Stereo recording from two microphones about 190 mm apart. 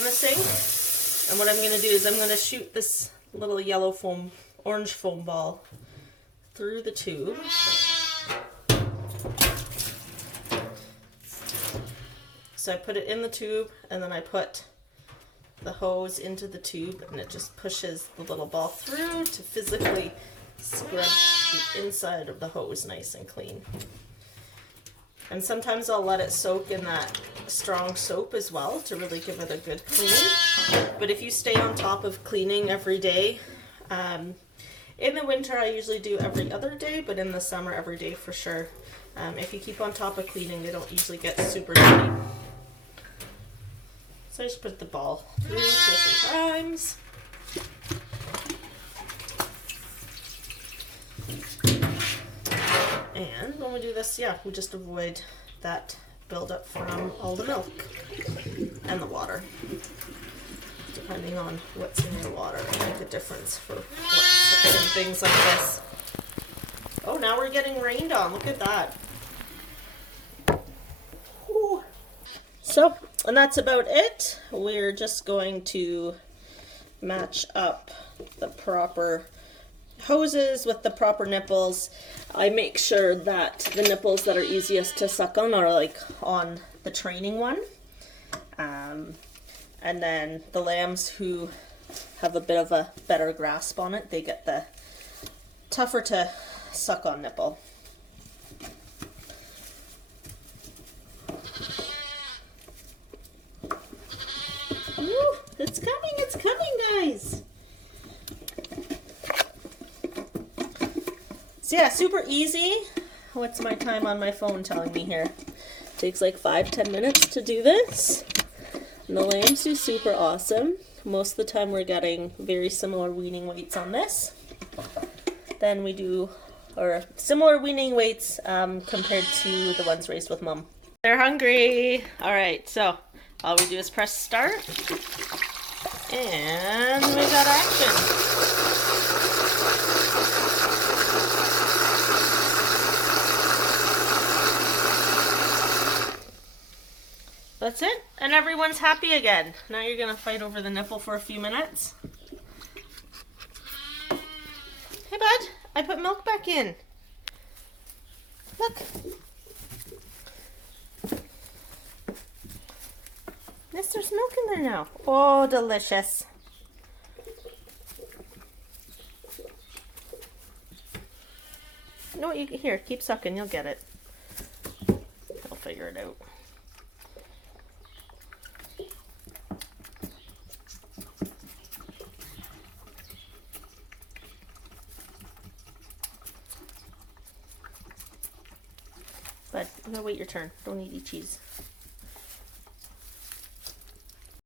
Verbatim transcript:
missing. And what I'm going to do is I'm going to shoot this little yellow foam, orange foam ball through the tube. So I put it in the tube, and then I put the hose into the tube, and it just pushes the little ball through to physically scrub the inside of the hose nice and clean. And sometimes I'll let it soak in that strong soap as well to really give it a good clean. But if you stay on top of cleaning every day, um, in the winter I usually do every other day, but in the summer every day for sure. Um, if you keep on top of cleaning, they don't usually get super dirty. So I just put the ball through two or three times. And when we do this, yeah, we just avoid that buildup from all the milk and the water. Depending on what's in your water, it'll make a difference for what's in things like this. Oh, now we're getting rained on. Look at that. Ooh. So, and that's about it. We're just going to match up the proper hoses with the proper nipples. I make sure that the nipples that are easiest to suck on are like on the training one. Um, and then the lambs who have a bit of a better grasp on it, they get the tougher to suck on nipple. Ooh, it's coming, it's coming, guys. So yeah, super easy. What's my time on my phone telling me here? It takes like five, ten minutes to do this. And the lambs do super awesome. Most of the time we're getting very similar weaning weights on this. Then we do, or similar weaning weights um, compared to the ones raised with mom. They're hungry. All right, so all we do is press start. And we got action. That's it, and everyone's happy again. Now you're gonna fight over the nipple for a few minutes. Hey bud, I put milk back in. Look. Yes, there's milk in there now. Oh, delicious. No, you here, keep sucking, you'll get it. I'll figure it out. But I'm gonna wait your turn. Don't eat any cheese.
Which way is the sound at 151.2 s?
5° left (ahead or behind).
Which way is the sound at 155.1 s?
Centre (ahead or behind).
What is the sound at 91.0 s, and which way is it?
Speech, 25° right (ahead or behind).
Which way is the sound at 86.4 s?
20° right (ahead or behind).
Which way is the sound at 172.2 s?
10° right (ahead or behind).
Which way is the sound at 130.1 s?
5° right (ahead or behind).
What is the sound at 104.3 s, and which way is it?
Goat, 40° right (ahead or behind).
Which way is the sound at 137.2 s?
10° left (ahead or behind).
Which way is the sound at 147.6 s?
5° right (ahead or behind).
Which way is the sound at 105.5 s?
35° right (ahead or behind).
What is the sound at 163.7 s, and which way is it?
Speech, 10° right (ahead or behind).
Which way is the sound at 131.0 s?
5° left (ahead or behind).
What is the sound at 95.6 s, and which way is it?
Speech, 25° right (ahead or behind).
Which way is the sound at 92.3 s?
35° right (ahead or behind).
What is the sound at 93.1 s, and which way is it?
Speech, 25° right (ahead or behind).